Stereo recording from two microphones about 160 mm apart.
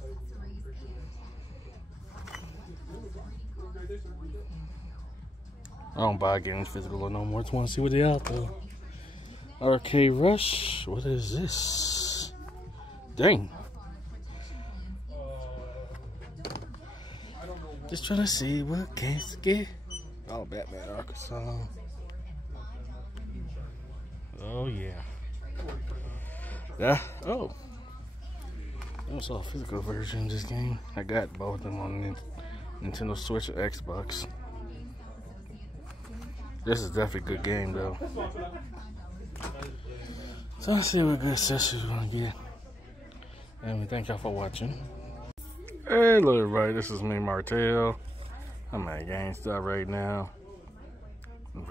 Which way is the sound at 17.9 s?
30° left (ahead or behind).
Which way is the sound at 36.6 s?
20° left (ahead or behind).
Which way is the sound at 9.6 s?
35° left (ahead or behind).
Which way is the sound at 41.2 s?
25° left (ahead or behind).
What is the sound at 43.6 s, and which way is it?
Speech, 35° left (ahead or behind).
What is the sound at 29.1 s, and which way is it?
Speech, 30° left (ahead or behind).